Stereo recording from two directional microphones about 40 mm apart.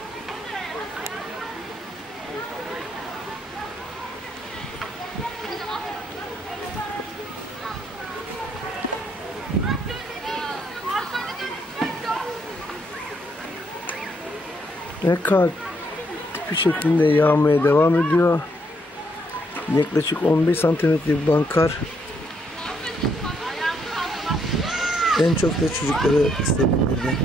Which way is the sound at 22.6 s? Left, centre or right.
Centre.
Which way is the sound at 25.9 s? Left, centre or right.
Centre.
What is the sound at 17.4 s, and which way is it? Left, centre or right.
Speech, left.